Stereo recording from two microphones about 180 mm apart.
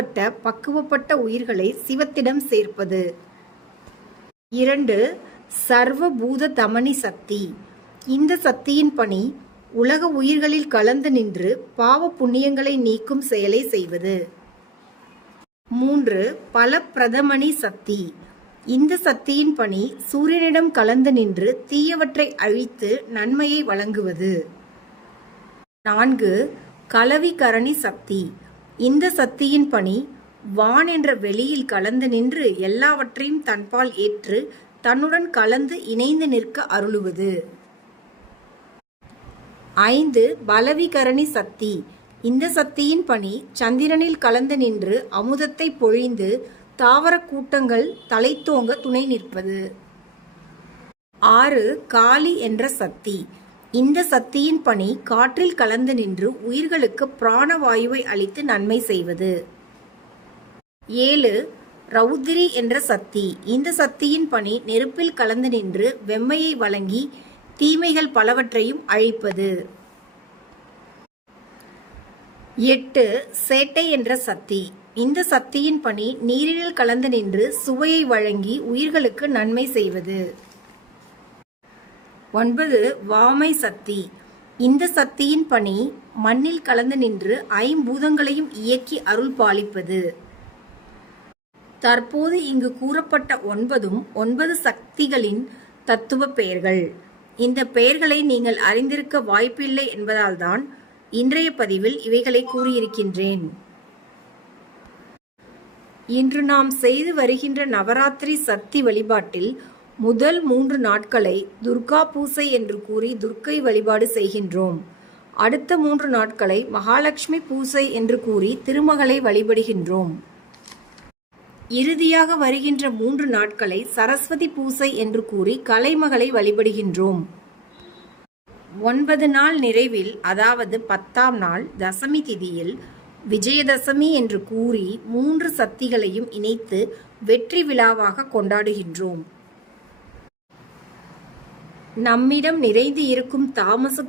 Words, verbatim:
பக்குவப்பட்ட உயிர்களை சிவத்திடம் சேர்ப்பது. இரண்டு, சர்வபூத தமனி சக்தி. இந்த சக்தியின் பணி உலக உயிர்களில் கலந்து நின்று பாவ புண்ணியங்களை நீக்கும் செயலை செய்வது. மூன்று, பல பிரதமணி சக்தி. இந்த சக்தியின் பணி சூரியனிடம் கலந்து நின்று தீயவற்றை அழித்து நன்மையை வழங்குவது. நான்கு, கலவிகரணி சக்தி. இந்த சக்தியின் பணி வான் என்ற வெளியில் கலந்து நின்று எல்லாவற்றையும் தன்பால் ஏற்று தன்னுடன் கலந்து இணைந்து நிற்க அருளுவது. ஐந்து, பலவிகரணி சக்தி. இந்த சக்தியின் பணி சந்திரனில் கலந்து நின்று அமுதத்தை பொழிந்து தாவர கூட்டங்கள் தலைத்தோங்க துணை நிற்பது. ஆறு, காளி என்ற சக்தி. இந்த சக்தியின் பணி காற்றில் கலந்து நின்று உயிர்களுக்கு பிராணவாயுவை அளித்து நன்மை செய்வது. ஏழு, ரௌத்ரி என்ற சக்தி. இந்த சக்தியின் பணி நெருப்பில் கலந்து நின்று வெம்மையை வழங்கி தீமைகள் பலவற்றையும் அழிப்பது. எட்டு, சேட்டை என்ற சக்தி. இந்த சக்தியின் பணி நீரில் கலந்து நின்று சுவையை வழங்கி உயிர்களுக்கு நன்மை செய்வது. ஒன்பது, வாமை சக்தி. இந்த சக்தியின் பணி மண்ணில் கலந்து நின்று ஐம்பூதங்களையும் இயக்கி அருள் பாலிப்பது. தற்போது இங்கு கூறப்பட்ட ஒன்பதும் ஒன்பது சக்திகளின் தத்துவ பெயர்கள். இந்த பெயர்களை நீங்கள் அறிந்திருக்க வாய்ப்பில்லை என்பதால்தான் இன்றைய பதிவில் இவைகளை கூறியிருக்கின்றேன். இன்று நாம் செய்து வருகின்ற நவராத்திரி சக்தி வழிபாட்டில் முதல் மூன்று நாட்களை துர்கா பூசை என்று கூறி துர்க்கை வழிபாடு செய்கின்றோம். அடுத்த மூன்று நாட்களை மகாலட்சுமி பூசை என்று கூறி திருமகளை வழிபடுகின்றோம். இறுதியாக வருகின்ற மூன்று நாட்களை சரஸ்வதி பூசை என்று கூறி கலைமகளை வழிபடுகின்றோம். ஒன்பது நாள் நிறைவில், அதாவது பத்தாம் நாள் தசமி திதியில் விஜயதசமி என்று கூறி மூன்று சக்திகளையும் இணைத்து வெற்றி விழாவாக கொண்டாடுகின்றோம். நம்மிடம் நிறைந்து இருக்கும் தாமச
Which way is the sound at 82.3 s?
90° right.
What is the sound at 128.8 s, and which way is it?
A woman's voice, 90° right.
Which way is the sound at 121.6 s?
90° right.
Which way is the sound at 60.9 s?
90° right.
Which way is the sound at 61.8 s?
90° right.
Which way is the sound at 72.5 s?
90° right.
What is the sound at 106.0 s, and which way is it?
A woman's voice, 90° right.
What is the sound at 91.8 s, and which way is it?
A woman's voice, 85° right.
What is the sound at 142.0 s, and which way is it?
A woman's voice, 80° right.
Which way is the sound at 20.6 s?
90° right.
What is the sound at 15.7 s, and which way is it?
A woman's voice, 90° right.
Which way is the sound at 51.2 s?
90° right.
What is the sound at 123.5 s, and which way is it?
A woman's voice, 90° right.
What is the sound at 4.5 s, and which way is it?
A woman's voice, 90° right.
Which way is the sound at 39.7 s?
90° right.